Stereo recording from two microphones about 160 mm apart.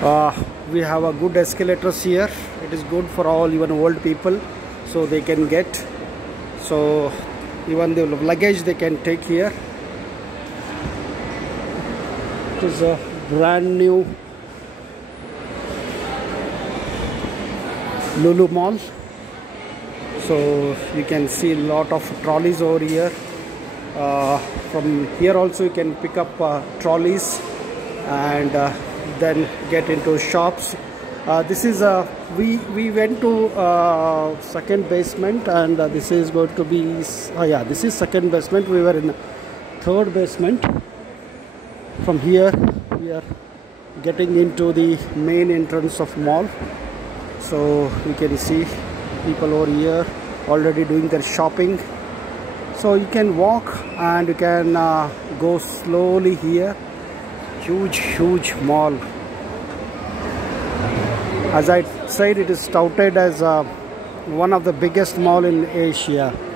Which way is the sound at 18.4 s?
20° right (ahead or behind).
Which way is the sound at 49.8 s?
25° right (ahead or behind).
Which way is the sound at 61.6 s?
15° right (ahead or behind).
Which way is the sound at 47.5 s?
15° right (ahead or behind).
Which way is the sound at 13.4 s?
40° right (ahead or behind).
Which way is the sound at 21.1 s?
10° right (ahead or behind).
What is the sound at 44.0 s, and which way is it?
Speech, 25° right (ahead or behind).